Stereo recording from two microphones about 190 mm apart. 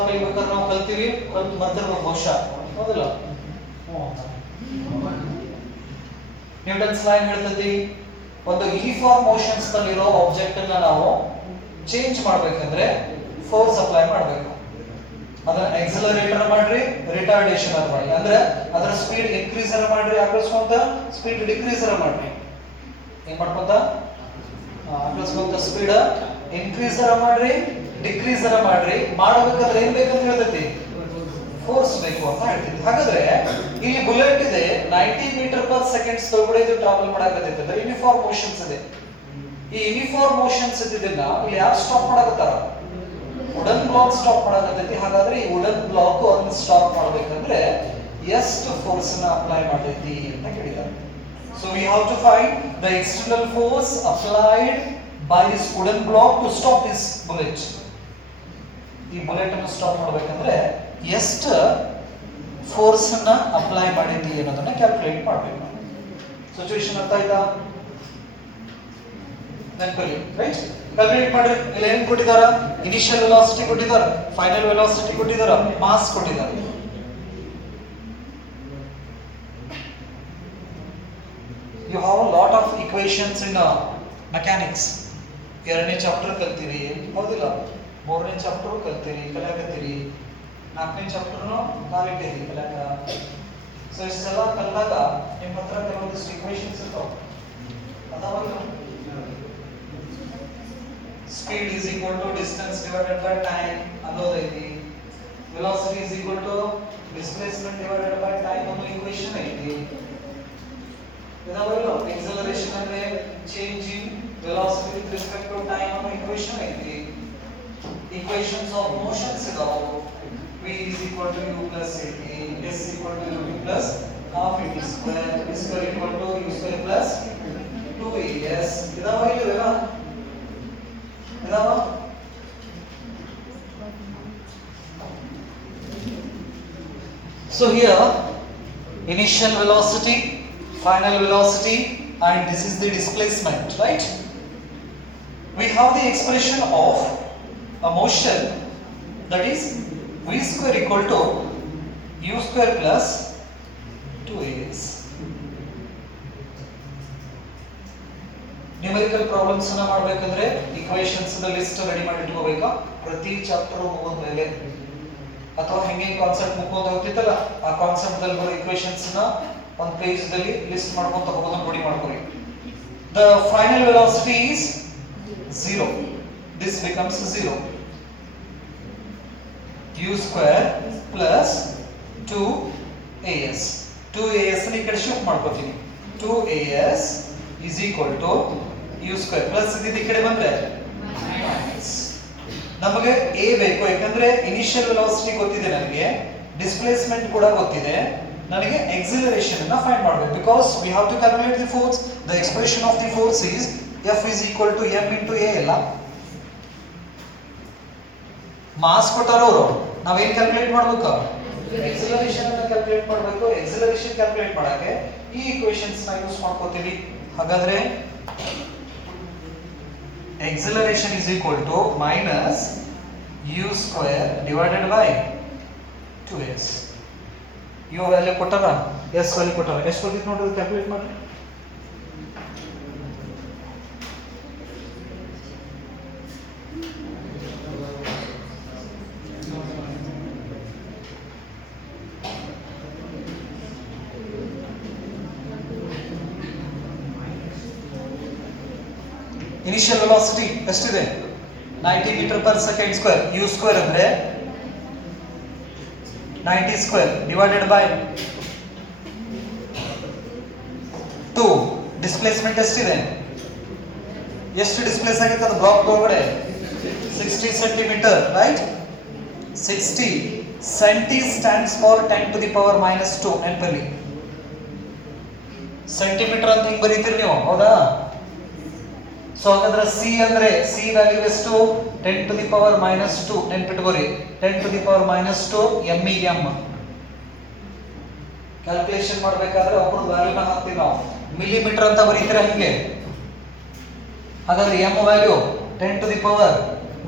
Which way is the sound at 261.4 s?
15° left (ahead or behind).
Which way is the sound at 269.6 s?
15° left (ahead or behind).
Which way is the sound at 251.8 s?
25° left (ahead or behind).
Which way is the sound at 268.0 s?
15° left (ahead or behind).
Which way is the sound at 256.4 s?
15° left (ahead or behind).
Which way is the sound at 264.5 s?
15° left (ahead or behind).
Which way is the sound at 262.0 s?
15° left (ahead or behind).